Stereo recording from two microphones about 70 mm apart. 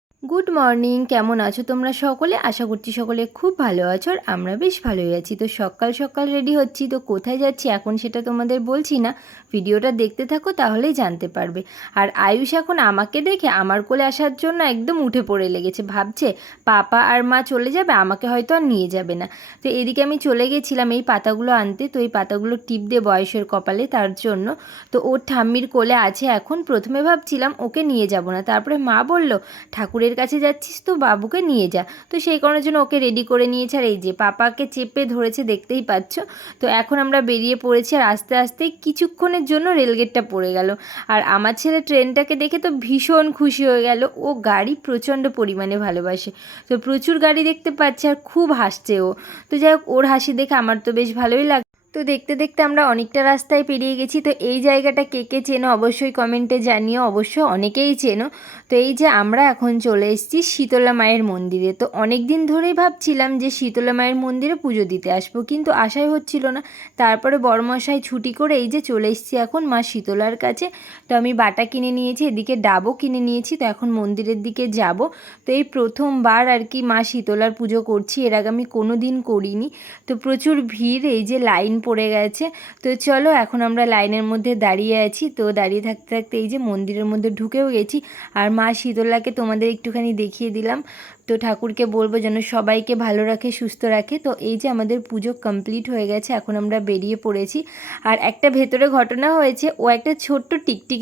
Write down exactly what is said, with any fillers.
Good morning, কেমন আছো তোমরা সকলে? আশা করছি সকলে খুব ভালো আছো, আর আমরা বেশ ভালোই আছি। তো সকাল সকাল রেডি হচ্ছি, তো কোথায় যাচ্ছি এখন সেটা তোমাদের বলছি না, ভিডিওটা দেখতে থাকো তাহলেই জানতে পারবে। আর আয়ুষ এখন আমাকে দেখে আমার কোলে আসার জন্য একদম উঠে পড়ে লেগেছে, ভাবছে পাপা আর মা চলে যাবে, আমাকে হয়তো আর নিয়ে যাবে না। তো এদিকে আমি চলে গেছিলাম এই পাতাগুলো আনতে, তো এই পাতাগুলো টিপ দিয়ে বয়সের কপালে, তার জন্য। তো ওর ঠাম্মির কোলে আছে এখন। প্রথমে ভাবছিলাম ওকে নিয়ে যাব না, তারপরে মা বলল ঠাকুরের কাছে যাচ্ছিস তো বাবুকে নিয়ে যা, তো সেই কারণের জন্য ওকে রেডি করে নিয়েছে। আর এই যে পাপাকে চেপে ধরেছে, দেখতেই পাচ্ছ। তো এখন আমরা বেরিয়ে পড়েছি, আর আস্তে আস্তে কিছুক্ষণের জন্য রেলগেটটা পড়ে গেল। আর আমার ছেলে ট্রেনটাকে দেখে তো ভীষণ খুশি হয়ে গেল, ও গাড়ি প্রচণ্ড পরিমাণে ভালোবাসে, তো প্রচুর গাড়ি দেখতে পাচ্ছে আর খুব হাসছে ও। তো যাই হোক, ওর হাসি দেখে আমার তো বেশ ভালোই লাগে। তো দেখতে দেখতে আমরা অনেকটা রাস্তায় পেরিয়ে গেছি। তো এই জায়গাটা কে কে চেনো অবশ্যই কমেন্টে জানিও, অবশ্য অনেকেই চেনো। তো এই যে আমরা এখন চলে এসেছি শীতলা মায়ের মন্দিরে। তো অনেক দিন ধরেই ভাবছিলাম যে শীতলা মায়ের মন্দিরে পুজো দিতে আসবো, কিন্তু আশাই হচ্ছিল না। তারপরে বড়মশাই ছুটি করে এই যে চলে এসেছি এখন মা শীতলার কাছে। তো আমি বাটা কিনে নিয়েছি, এদিকে ডাবও কিনে নিয়েছি। তো এখন মন্দিরের দিকে যাব। তো এই প্রথমবার আর কি মা শীতলার পুজো করছি, এর আগে আমি কোনো দিন করিনি। তো প্রচুর ভিড়, এই যে লাইন পড়ে গেছে। তো চলো এখন আমরা লাইনের মধ্যে দাঁড়িয়ে আছি। তো দাঁড়িয়ে থাকতে থাকতে এই যে মন্দিরের মধ্যে ঢুকেও গেছি, আর মা শীতলাকে তোমাদের একটুখানি দেখিয়ে দিলাম। তো ঠাকুরকে বলবো যেন সবাইকে ভালো রাখে, সুস্থ রাখে। তো এই যে আমাদের পুজো কমপ্লিট হয়ে গেছে, এখন আমরা বেরিয়ে পড়েছি। আর একটা ভেতরে ঘটনা হয়েছে, ও একটা ছোট্ট টিকটিকি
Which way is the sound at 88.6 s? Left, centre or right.
Right.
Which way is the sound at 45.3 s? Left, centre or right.
Right.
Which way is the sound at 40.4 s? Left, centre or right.
Right.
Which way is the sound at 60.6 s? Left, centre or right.
Right.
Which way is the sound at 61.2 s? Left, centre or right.
Right.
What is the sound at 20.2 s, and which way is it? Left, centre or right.
Speech, right.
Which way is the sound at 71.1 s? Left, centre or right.
Right.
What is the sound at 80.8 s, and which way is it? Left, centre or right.
Speech, right.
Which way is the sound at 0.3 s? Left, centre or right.
Right.